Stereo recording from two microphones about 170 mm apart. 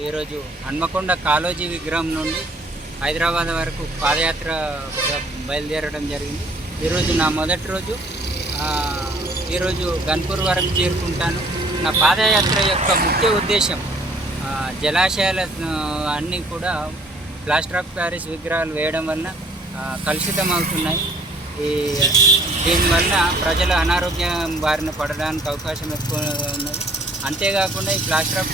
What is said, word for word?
ఈరోజు హన్మకొండ కాళోజీ విగ్రహం నుండి హైదరాబాద్ వరకు పాదయాత్ర బయలుదేరడం జరిగింది. ఈరోజు నా మొదటి రోజు. ఈరోజు గన్పూర్ వరకు చేరుకుంటాను. నా పాదయాత్ర యొక్క ముఖ్య ఉద్దేశం జలాశయాల అన్నీ కూడా ప్లాస్టర్ ఆఫ్ ప్యారిస్ విగ్రహాలు వేయడం వలన కలుషితం అవుతున్నాయి. ఈ దీనివల్ల ప్రజల అనారోగ్యం బారిన పడడానికి అవకాశం ఎక్కువ ఉన్నది. అంతేకాకుండా ఈ ప్లాస్టర్ ఆఫ్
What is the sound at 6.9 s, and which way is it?
Speech, 10° right (ahead or behind).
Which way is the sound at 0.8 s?
10° right (ahead or behind).